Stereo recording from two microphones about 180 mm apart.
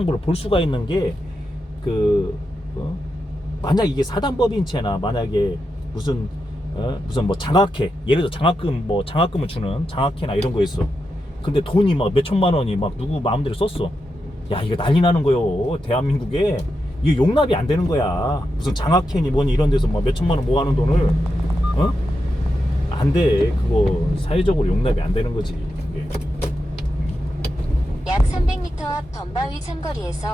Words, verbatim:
걸 볼 수가 있는 게 그 어? 만약 이게 사단법인채나 만약에 무슨 어? 무슨 뭐 장학회, 예를 들어 장학금 뭐 장학금을 주는 장학회나 이런 거 있어. 근데 돈이 막 몇 천만 원이 막 누구 마음대로 썼어. 야, 이거 난리 나는 거요. 대한민국에 이게 용납이 안 되는 거야. 무슨 장학회니 뭐니 이런 데서 막 몇 천만 원 모아놓은 돈을 어? 안 돼. 그거 사회적으로 용납이 안 되는 거지. 그게. 약 삼백 미터 앞 덤바위 삼거리에서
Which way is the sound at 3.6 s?
20° left (ahead or behind).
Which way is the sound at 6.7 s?
25° left (ahead or behind).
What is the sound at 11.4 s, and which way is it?
Speech, 25° left (ahead or behind).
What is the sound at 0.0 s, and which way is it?
Speech, 30° left (ahead or behind).